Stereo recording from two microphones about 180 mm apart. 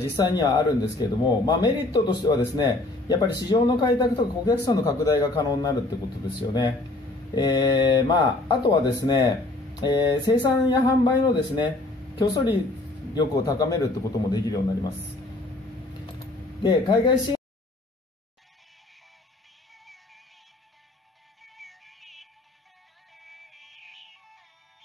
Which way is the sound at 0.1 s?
20° left (ahead or behind).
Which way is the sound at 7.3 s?
25° left (ahead or behind).